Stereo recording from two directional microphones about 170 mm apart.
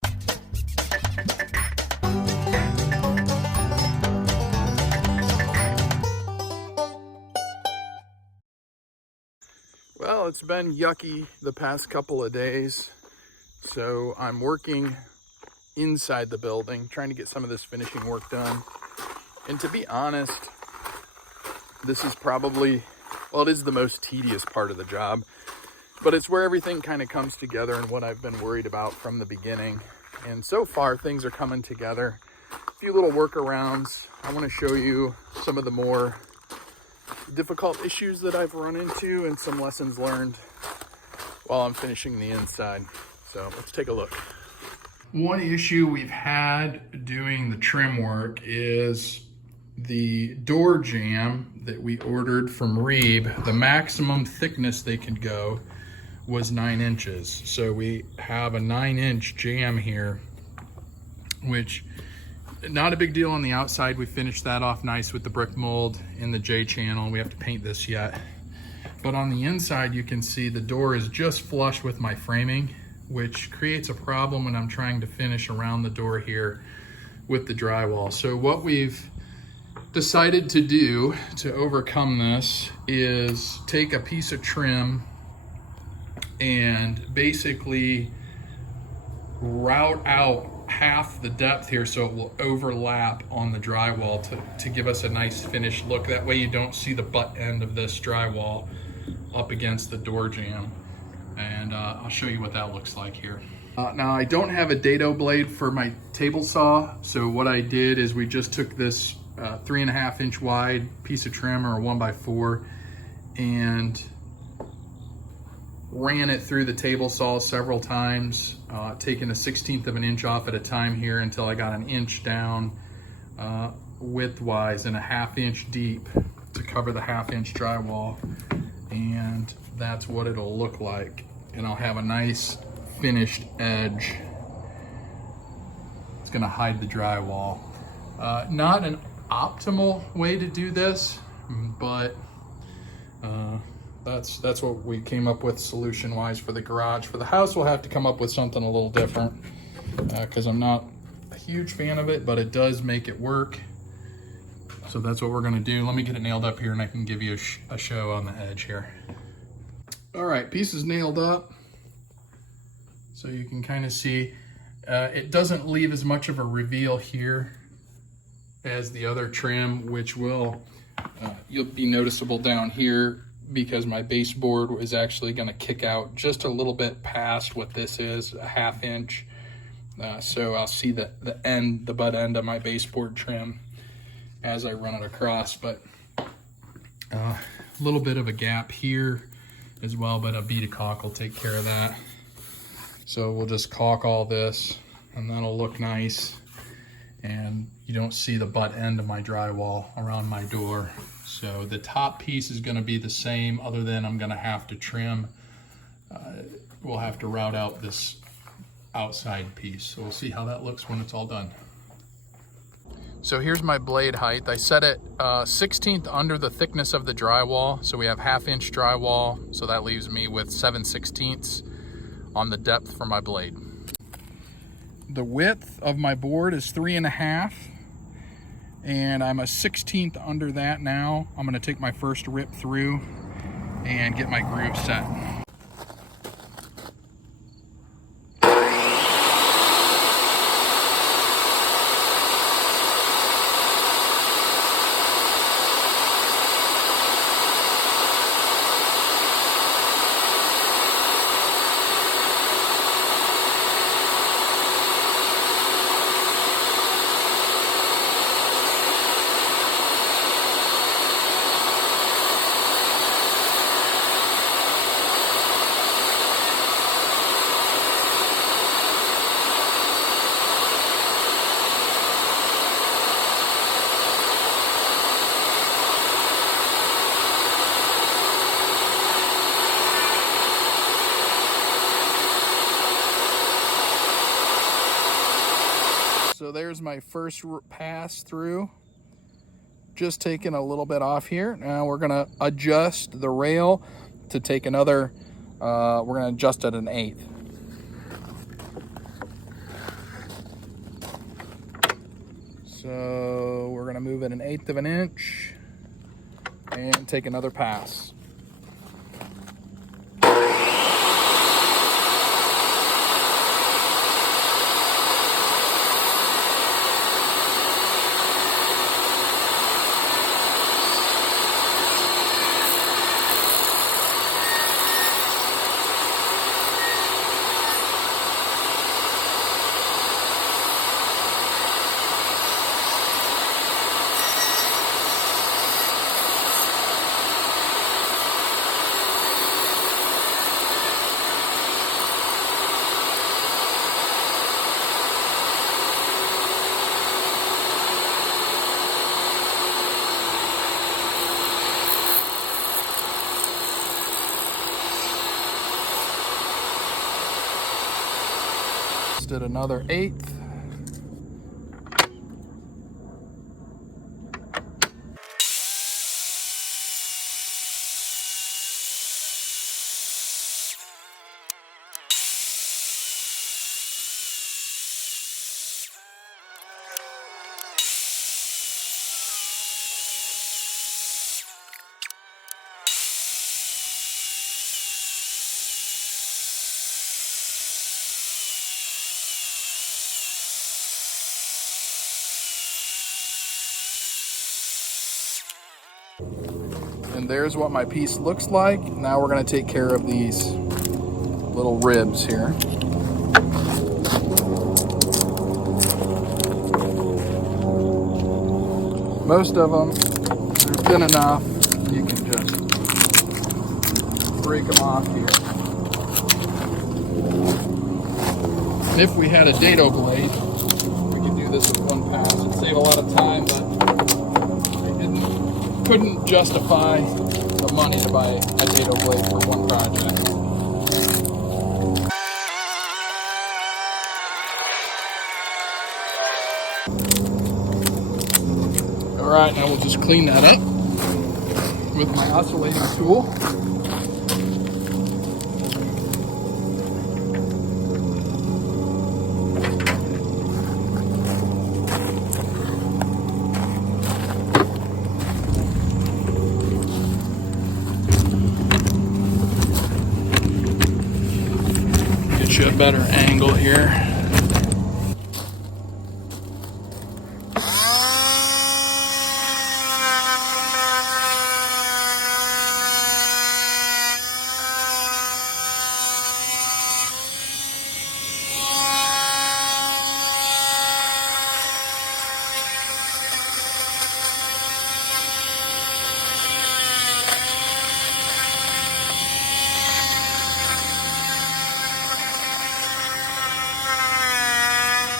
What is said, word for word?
Well, it's been yucky the past couple of days, so I'm working inside the building, trying to get some of this finishing work done. And to be honest, this is probably, well, it is the most tedious part of the job, but it's where everything kind of comes together and what I've been worried about from the beginning. And so far, things are coming together. A few little workarounds. I want to show you some of the more difficult issues that I've run into and some lessons learned while I'm finishing the inside. So let's take a look. One issue we've had doing the trim work is the door jamb that we ordered from Reeb. The maximum thickness they could go was nine inches. So we have a nine inch jamb here, which not a big deal on the outside. We finished that off nice with the brick mold in the J channel. We have to paint this yet. But on the inside, you can see the door is just flush with my framing, which creates a problem when I'm trying to finish around the door here with the drywall. So what we've decided to do to overcome this is take a piece of trim and basically route out half the depth here so it will overlap on the drywall to, to give us a nice finished look. That way you don't see the butt end of this drywall up against the door jamb. And uh, I'll show you what that looks like here. Uh, now I don't have a dado blade for my table saw, so what I did is we just took this uh, three and a half inch wide piece of trim, or a one by four, and ran it through the table saw several times, uh, taking a sixteenth of an inch off at a time here until I got an inch down uh, widthwise and a half inch deep to cover the half inch drywall. And that's what it'll look like. And I'll have a nice finished edge. It's gonna hide the drywall. Uh, not an optimal way to do this, but uh, That's that's what we came up with solution-wise for the garage. For the house, we'll have to come up with something a little different because uh, I'm not a huge fan of it, but it does make it work. So that's what we're gonna do. Let me get it nailed up here and I can give you a, sh a show on the edge here. All right, pieces nailed up. So you can kind of see, uh, it doesn't leave as much of a reveal here as the other trim, which will, uh, you'll be noticeable down here, because my baseboard is actually going to kick out just a little bit past what this is, a half inch. Uh, so I'll see the, the end, the butt end of my baseboard trim as I run it across. But uh, a little bit of a gap here as well, but a bead of caulk will take care of that. So we'll just caulk all this and that'll look nice. And you don't see the butt end of my drywall around my door. So the top piece is going to be the same, other than I'm going to have to trim. Uh, we'll have to route out this outside piece. So we'll see how that looks when it's all done. So here's my blade height. I set it uh, sixteenth under the thickness of the drywall. So we have half inch drywall. So that leaves me with seven sixteenths on the depth for my blade. The width of my board is three and a half, and I'm a sixteenth under that now. I'm gonna take my first rip through and get my groove set. So there's my first pass through. Just taking a little bit off here. Now we're gonna adjust the rail to take another, uh, we're gonna adjust it an eighth. So we're gonna move it an eighth of an inch and take another pass. Did another eighth. And there's what my piece looks like. Now we're going to take care of these little ribs here. Most of them, they're thin enough, you can just break them off here. And if we had a dado blade, we could do this with one pass. It'd save a lot of time, but couldn't justify the money to buy a dado blade for one project. All right, now we'll just clean that up with my oscillating tool. A better angle here.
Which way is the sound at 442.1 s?
25° right (ahead or behind).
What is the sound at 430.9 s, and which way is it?
Music, 20° left (ahead or behind).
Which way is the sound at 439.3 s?
40° left (ahead or behind).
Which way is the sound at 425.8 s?
50° left (ahead or behind).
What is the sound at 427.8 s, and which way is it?
Speech, 30° left (ahead or behind).